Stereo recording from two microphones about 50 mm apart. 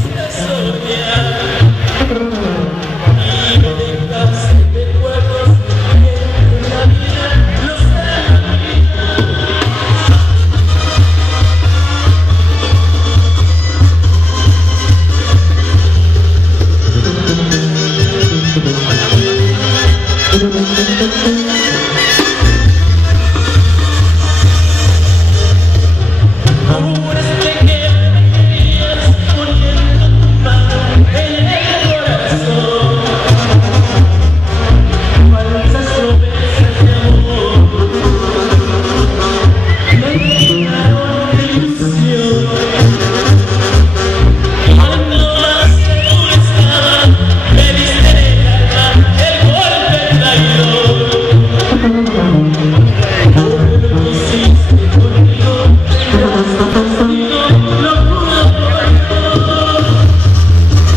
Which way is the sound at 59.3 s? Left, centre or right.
Left.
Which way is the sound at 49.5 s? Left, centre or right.
Right.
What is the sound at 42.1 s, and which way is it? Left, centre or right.
Music, left.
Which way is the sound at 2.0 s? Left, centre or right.
Centre.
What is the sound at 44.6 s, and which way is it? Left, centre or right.
Music, centre.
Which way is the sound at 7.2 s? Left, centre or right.
Centre.